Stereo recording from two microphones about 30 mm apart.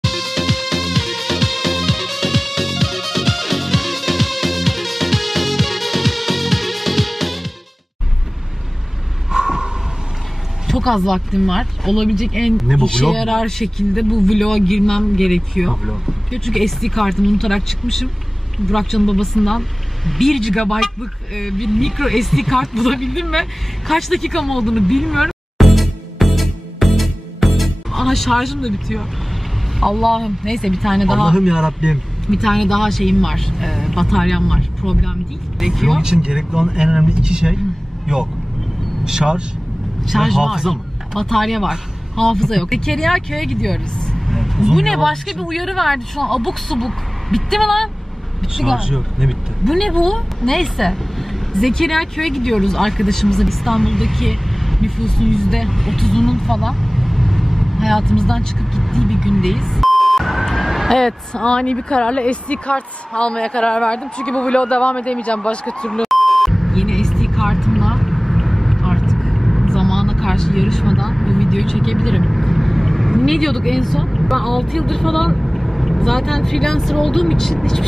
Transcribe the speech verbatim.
Çok az vaktim var. Olabilecek en ne bu, işe vlog? yarar şekilde bu vloga girmem gerekiyor. Ha, vlog. Çünkü S D kartımı unutarak çıkmışım. Burakcan'ın babasından bir gigabaytlık bir mikro S D kart bulabildim ve kaç dakikam olduğunu bilmiyorum. Aha şarjım da bitiyor. Allah'ım. Neyse bir tane daha. Allah'ım ya Rabbim. Bir tane daha şeyim var. E, bataryam var. Problem değil. Gerekiyor. Vlog için gerekli olan en önemli iki şey yok. Şarj. Şarj var. Hafıza mı? Batarya var. Hafıza yok. Zekeriya köye gidiyoruz. Evet, bu ne? Başka için bir uyarı verdi şu an. Abuk subuk. Bitti mi lan? Bitti Şarj galiba. Yok. Ne bitti? Bu ne bu? Neyse. Zekeriya köye gidiyoruz arkadaşımızla. İstanbul'daki nüfusun yüzde otuzunun falan hayatımızdan çıkıp gittiği bir gündeyiz. Evet, ani bir kararla S D kart almaya karar verdim. Çünkü bu vloga devam edemeyeceğim başka türlü. Yeni S D kartımla artık zamana karşı yarışmadan bu videoyu çekebilirim. Ne diyorduk en son? Ben altı yıldır falan zaten freelancer olduğum için hiçbir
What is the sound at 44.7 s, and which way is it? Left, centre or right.
Speech, centre.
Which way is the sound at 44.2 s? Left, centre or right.
Centre.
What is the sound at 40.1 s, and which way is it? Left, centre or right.
Speech, centre.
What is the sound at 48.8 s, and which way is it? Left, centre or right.
Speech, centre.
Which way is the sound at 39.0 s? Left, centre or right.
Right.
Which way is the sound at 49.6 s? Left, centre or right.
Centre.